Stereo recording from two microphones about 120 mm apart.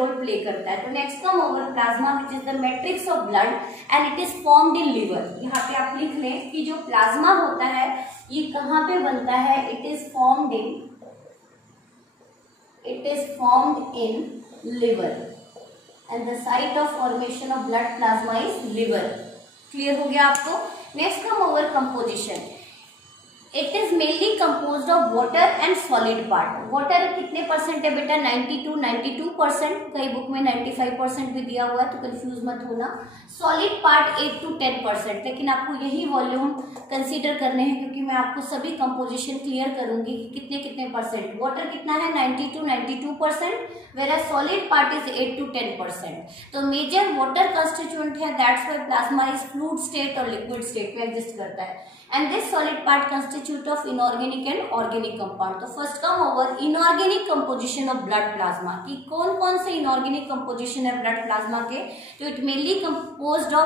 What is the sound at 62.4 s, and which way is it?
A woman's voice, 50° right (ahead or behind).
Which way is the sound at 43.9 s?
40° right (ahead or behind).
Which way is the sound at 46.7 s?
45° right (ahead or behind).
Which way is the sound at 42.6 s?
55° right (ahead or behind).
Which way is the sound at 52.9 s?
50° right (ahead or behind).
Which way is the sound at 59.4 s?
55° right (ahead or behind).